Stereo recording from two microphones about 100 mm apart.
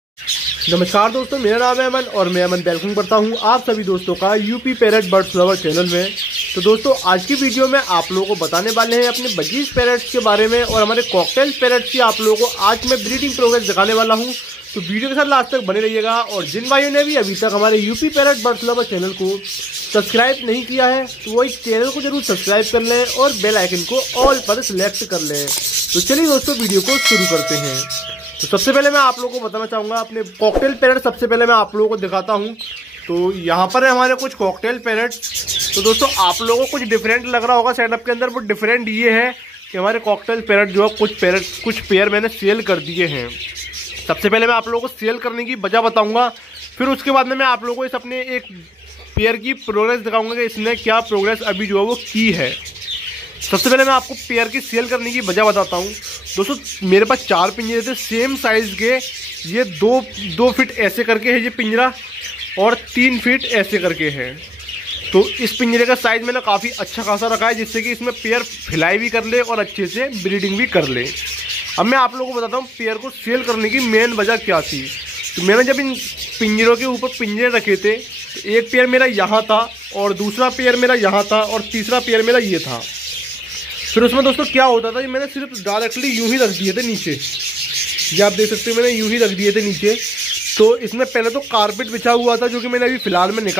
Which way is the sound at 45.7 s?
10° right (ahead or behind).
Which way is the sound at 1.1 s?
10° left (ahead or behind).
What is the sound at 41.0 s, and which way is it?
Speech, centre (ahead or behind).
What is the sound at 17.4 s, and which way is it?
Speech, 45° left (ahead or behind).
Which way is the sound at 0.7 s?
Centre (ahead or behind).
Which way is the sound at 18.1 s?
40° left (ahead or behind).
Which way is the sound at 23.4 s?
30° left (ahead or behind).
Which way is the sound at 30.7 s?
25° left (ahead or behind).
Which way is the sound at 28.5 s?
20° left (ahead or behind).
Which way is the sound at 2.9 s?
25° left (ahead or behind).